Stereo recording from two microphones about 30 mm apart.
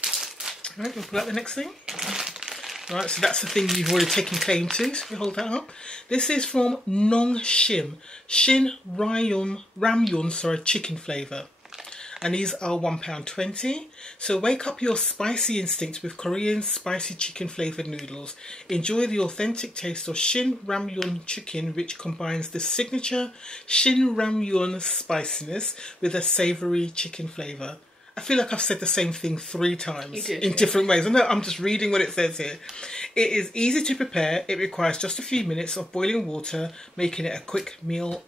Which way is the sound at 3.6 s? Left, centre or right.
Left.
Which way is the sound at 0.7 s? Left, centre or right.
Centre.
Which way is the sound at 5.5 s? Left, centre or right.
Left.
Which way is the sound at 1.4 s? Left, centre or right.
Left.